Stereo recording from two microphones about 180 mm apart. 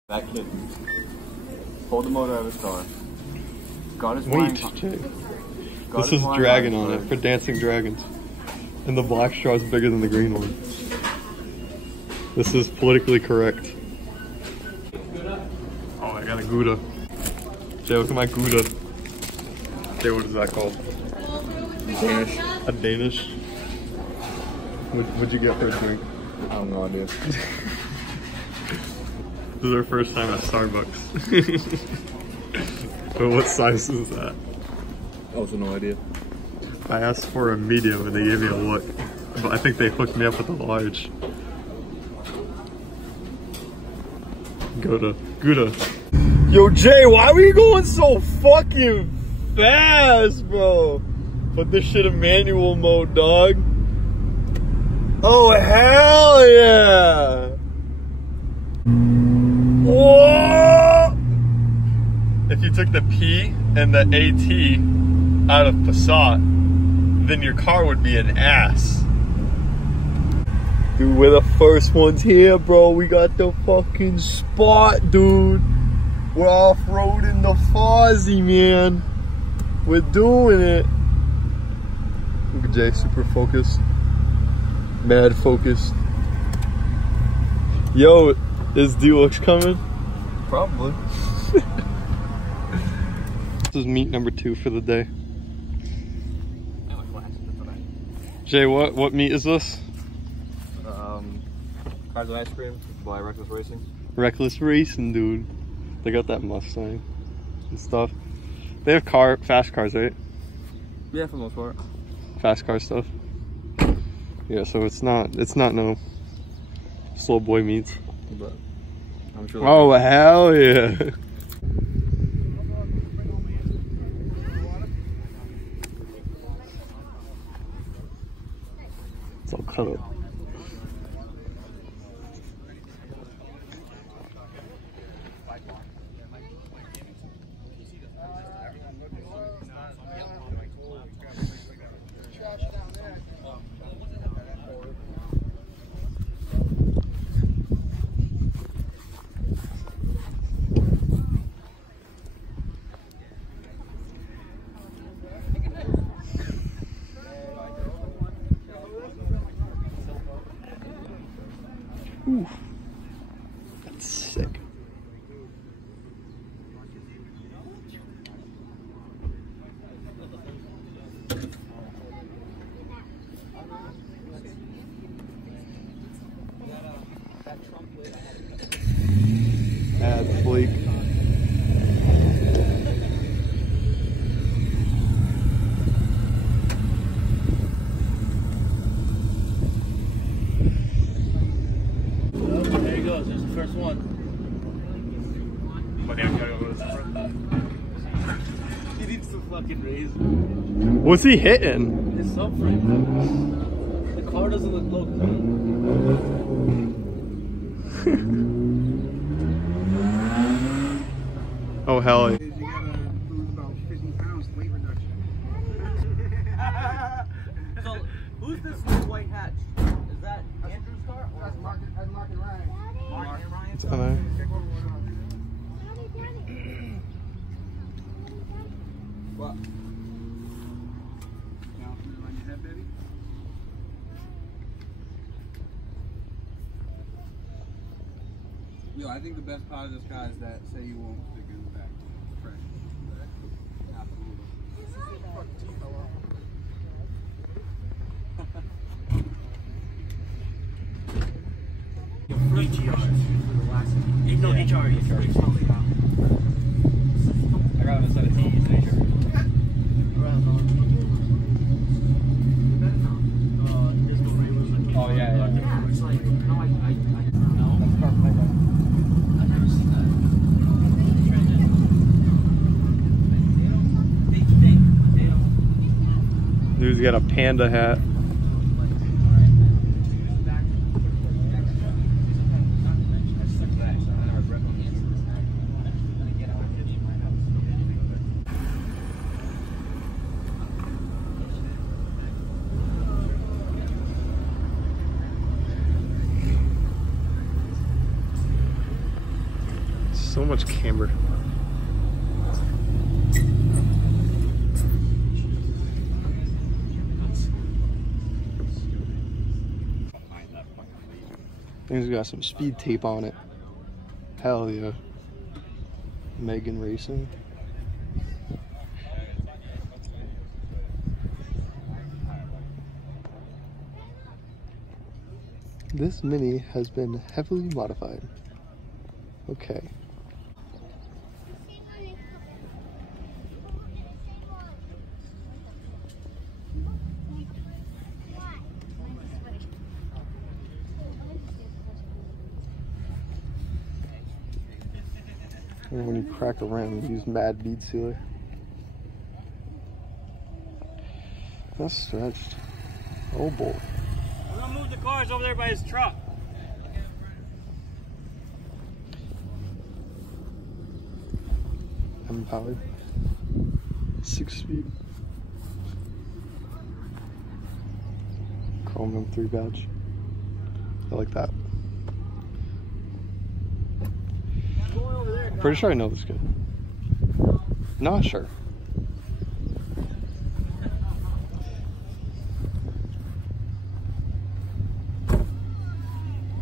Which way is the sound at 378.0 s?
Centre (ahead or behind).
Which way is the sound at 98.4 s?
5° right (ahead or behind).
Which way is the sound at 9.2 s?
10° right (ahead or behind).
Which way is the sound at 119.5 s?
10° right (ahead or behind).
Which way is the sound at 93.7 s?
5° right (ahead or behind).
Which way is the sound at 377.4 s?
5° left (ahead or behind).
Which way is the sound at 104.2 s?
5° right (ahead or behind).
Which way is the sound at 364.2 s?
Centre (ahead or behind).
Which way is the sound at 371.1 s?
5° right (ahead or behind).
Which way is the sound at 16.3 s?
5° right (ahead or behind).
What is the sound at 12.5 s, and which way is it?
Speech, 10° right (ahead or behind).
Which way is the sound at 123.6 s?
50° left (ahead or behind).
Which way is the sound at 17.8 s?
10° right (ahead or behind).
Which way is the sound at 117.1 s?
10° right (ahead or behind).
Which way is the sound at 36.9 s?
15° right (ahead or behind).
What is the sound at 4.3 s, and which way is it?
Speech, 10° right (ahead or behind).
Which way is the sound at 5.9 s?
10° right (ahead or behind).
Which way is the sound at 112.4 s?
5° right (ahead or behind).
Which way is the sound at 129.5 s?
15° right (ahead or behind).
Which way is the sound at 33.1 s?
15° right (ahead or behind).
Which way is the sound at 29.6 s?
10° right (ahead or behind).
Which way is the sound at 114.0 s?
10° right (ahead or behind).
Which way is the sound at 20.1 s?
10° left (ahead or behind).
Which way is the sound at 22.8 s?
5° left (ahead or behind).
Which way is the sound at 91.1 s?
35° right (ahead or behind).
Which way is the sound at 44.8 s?
10° right (ahead or behind).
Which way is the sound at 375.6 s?
5° right (ahead or behind).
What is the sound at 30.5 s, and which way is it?
A man's voice, 10° left (ahead or behind).